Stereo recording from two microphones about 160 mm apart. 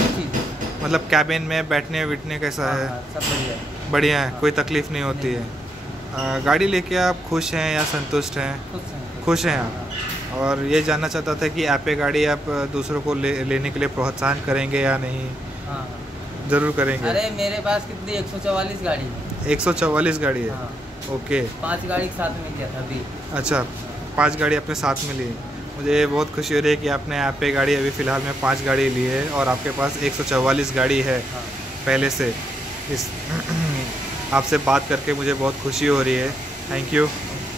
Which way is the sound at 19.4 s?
5° right (ahead or behind).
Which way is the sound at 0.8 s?
Centre (ahead or behind).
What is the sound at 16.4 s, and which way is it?
Speech, 10° right (ahead or behind).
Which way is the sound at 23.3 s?
5° right (ahead or behind).